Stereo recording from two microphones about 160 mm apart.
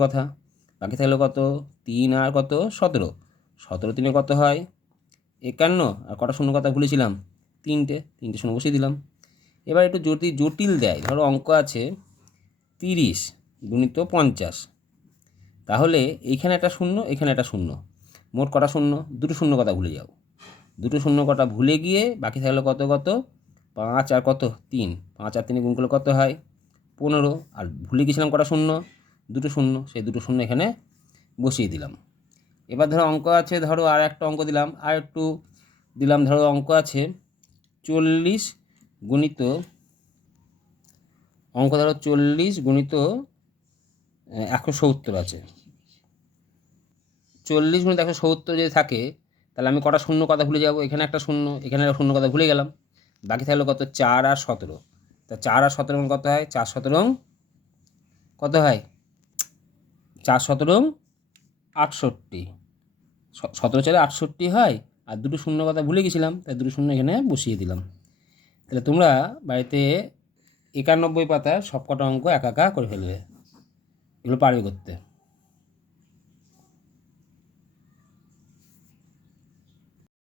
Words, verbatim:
কথা, বাকি থাকলো কত তিন আর কত সতেরো, সতেরো তিনে কত হয় একান্ন, আর কটা শূন্য কথা ভুলেছিলাম তিনটে, তিনটে শূন্য বসিয়ে দিলাম। এবার একটু যদি জটিল দেয়, ধরো অঙ্ক আছে তিরিশ গুণিত পঞ্চাশ, তাহলে এইখানে একটা শূন্য এখানে একটা শূন্য, মোট কটা শূন্য দুটো শূন্য কথা ভুলে যাও, দুটো শূন্য কটা ভুলে গিয়ে বাকি থাকলো কত কত পাঁচ আর কত তিন, পাঁচ আর তিনে গুণ করলে কত হয় পনেরো, আর ভুলে গেছিলাম কটা শূন্য দুটো শূন্য, সেই দুটো শূন্য এখানে বসিয়ে দিলাম। এবার ধরো অঙ্ক আছে, ধরো আর একটা অঙ্ক দিলাম, আর একটু দিলাম, ধরো অঙ্ক আছে চল্লিশ গুণিত অঙ্ক ধরো চল্লিশ গুণিত একশো সত্তর আছে, চল্লিশ গুণিত একশো সত্তর যদি থাকে তাহলে আমি কটা শূন্য কথা ভুলে যাব, এখানে একটা শূন্য এখানে একটা শূন্য কথা ভুলে গেলাম, বাকি থাকলো কত চার আর সতেরো, তা চার আর সতেরো কত হয় চার সতেরো কত হয় চার সতেরো আটষট্টি, সতেরো চারে আটষট্টি হয়, আর দুটো শূন্য কথা ভুলে গেছিলাম তাই দুটো শূন্য এখানে বসিয়ে দিলাম। তাহলে তোমরা বাড়িতে একানব্বই পাতার সব কটা অঙ্ক একা একা করে ফেলবে, এগুলো পারবে করতে।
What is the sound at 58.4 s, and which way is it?
Speech, 25° left (ahead or behind).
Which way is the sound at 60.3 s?
30° left (ahead or behind).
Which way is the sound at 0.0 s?
25° left (ahead or behind).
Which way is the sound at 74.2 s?
30° left (ahead or behind).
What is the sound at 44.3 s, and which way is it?
Speech, 30° left (ahead or behind).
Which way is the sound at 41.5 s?
25° left (ahead or behind).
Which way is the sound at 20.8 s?
25° left (ahead or behind).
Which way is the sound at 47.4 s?
25° left (ahead or behind).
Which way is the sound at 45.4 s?
40° right (ahead or behind).